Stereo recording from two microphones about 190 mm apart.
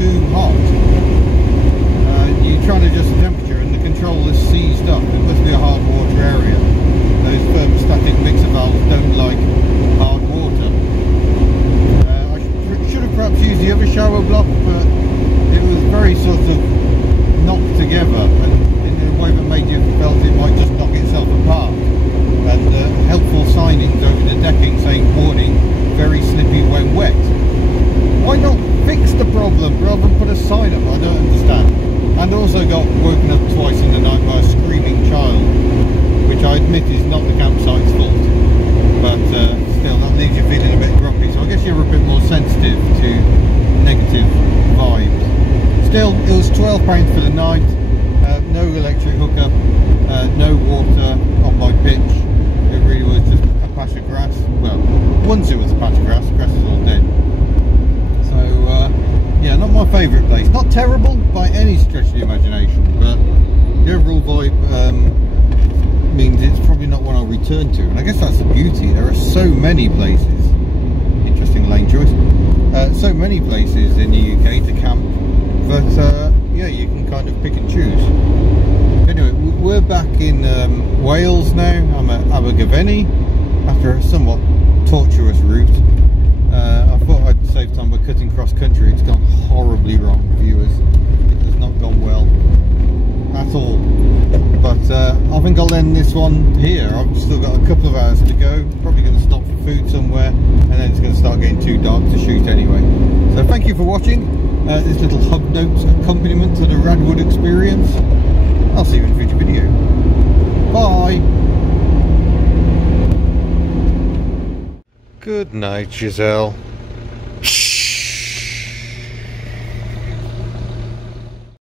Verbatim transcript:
Too hot. Uh, you try to adjust the temperature and the control is seized up. It must be a hard water area. Those thermostatic mixer valves don't like hard water. Uh, I sh should have perhaps used the other shower block, but it was very sort of knocked together and in a way that made you felt it might just knock itself apart. And uh, helpful signings over the decking saying warning, very slippy when wet. Why not fix the problem rather than put a sign up? I don't understand. And also got woken up twice in the night by a screaming child, which I admit is not the campsite's fault, but uh, still that leaves you feeling a bit grumpy. So I guess you're a bit more sensitive to negative vibes. Still, it was twelve pounds for the night, uh, no electric hookup, uh, no water on my pitch. It really was just a patch of grass. Well, once it was a patch of grass, the grass is all dead. So uh, yeah, not my favourite place. Not terrible by any stretch of the imagination, but the overall vibe um, means it's probably not one I'll return to. And I guess that's the beauty. There are so many places. Interesting lane choice. Uh, so many places in the U K to camp, but uh, yeah, you can kind of pick and choose. Anyway, we're back in um, Wales now. I'm at Abergavenny after a somewhat tortuous route. Uh, I thought I'd save time by cutting cross country. It's gone horribly wrong, viewers. It has not gone well at all. But uh, I think I'll end this one here. I've still got a couple of hours to go. Probably going to stop for food somewhere, and then it's going to start getting too dark to shoot anyway. So thank you for watching uh, this little hub notes accompaniment to the Radwood experience. I'll see you in a future video. Bye! Good night, Giselle.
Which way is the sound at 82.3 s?
15° right (ahead or behind).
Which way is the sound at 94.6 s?
20° right (ahead or behind).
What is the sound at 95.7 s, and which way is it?
Speech, 20° right (ahead or behind).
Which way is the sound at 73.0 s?
15° right (ahead or behind).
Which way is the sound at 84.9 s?
15° right (ahead or behind).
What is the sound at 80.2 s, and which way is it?
Speech, 15° right (ahead or behind).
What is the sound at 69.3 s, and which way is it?
Speech, 15° right (ahead or behind).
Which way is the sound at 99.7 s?
15° right (ahead or behind).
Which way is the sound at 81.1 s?
15° right (ahead or behind).